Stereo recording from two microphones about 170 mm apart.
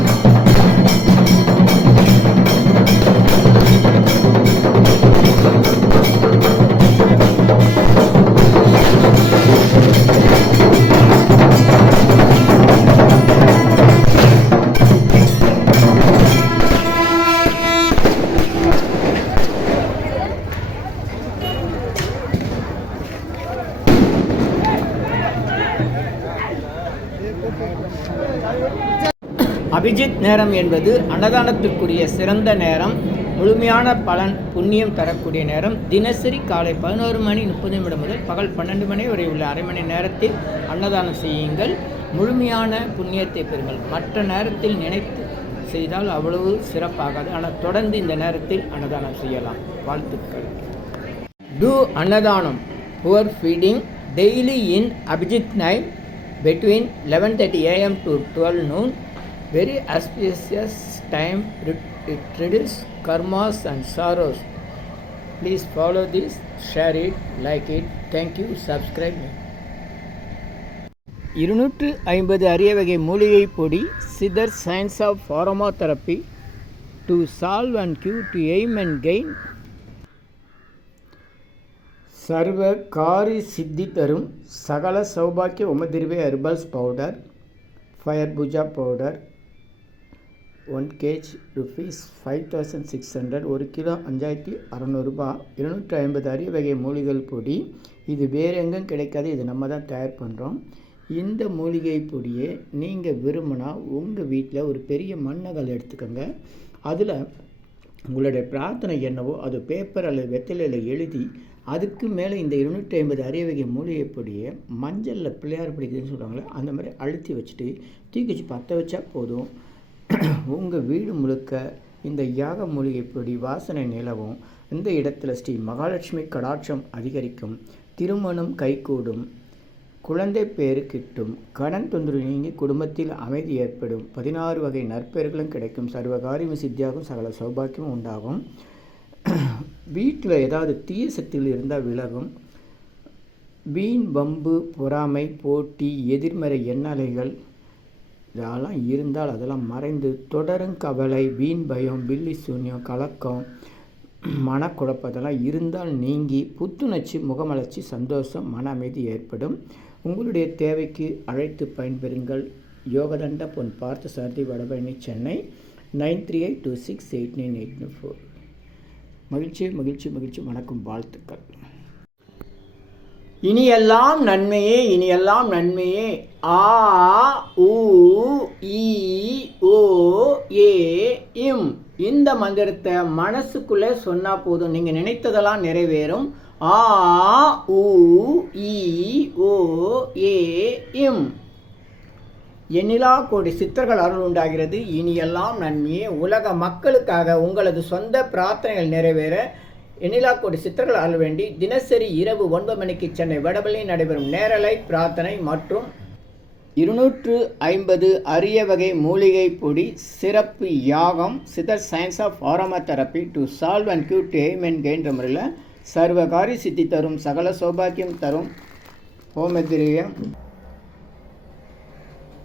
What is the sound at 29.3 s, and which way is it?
Speech, 10° left (ahead or behind).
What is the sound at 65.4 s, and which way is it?
Speech, 10° left (ahead or behind).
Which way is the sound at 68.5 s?
10° left (ahead or behind).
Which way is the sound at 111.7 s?
Centre (ahead or behind).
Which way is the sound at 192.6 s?
5° left (ahead or behind).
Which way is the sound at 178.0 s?
Centre (ahead or behind).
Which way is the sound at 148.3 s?
Centre (ahead or behind).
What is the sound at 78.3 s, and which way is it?
Speech, 5° left (ahead or behind).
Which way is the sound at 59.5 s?
10° left (ahead or behind).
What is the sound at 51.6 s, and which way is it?
Speech, 5° left (ahead or behind).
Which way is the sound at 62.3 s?
10° left (ahead or behind).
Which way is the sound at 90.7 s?
Centre (ahead or behind).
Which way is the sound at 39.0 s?
10° left (ahead or behind).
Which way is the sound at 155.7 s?
Centre (ahead or behind).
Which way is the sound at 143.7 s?
Centre (ahead or behind).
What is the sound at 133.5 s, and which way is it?
Speech, centre (ahead or behind).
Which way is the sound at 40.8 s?
10° left (ahead or behind).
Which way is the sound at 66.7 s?
15° left (ahead or behind).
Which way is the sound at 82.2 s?
Centre (ahead or behind).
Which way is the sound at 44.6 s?
10° left (ahead or behind).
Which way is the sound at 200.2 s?
Centre (ahead or behind).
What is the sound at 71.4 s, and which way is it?
Speech, centre (ahead or behind).